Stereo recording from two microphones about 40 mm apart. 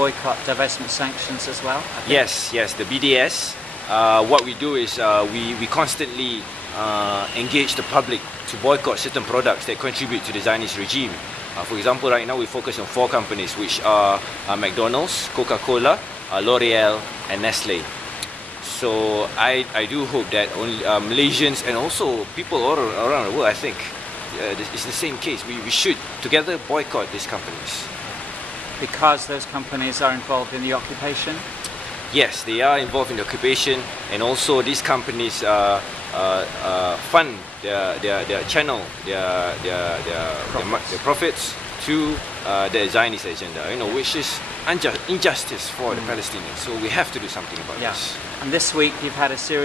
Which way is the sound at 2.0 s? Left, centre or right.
Centre.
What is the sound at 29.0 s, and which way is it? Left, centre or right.
Speech, right.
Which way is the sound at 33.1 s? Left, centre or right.
Centre.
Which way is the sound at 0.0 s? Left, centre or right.
Right.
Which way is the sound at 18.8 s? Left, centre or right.
Centre.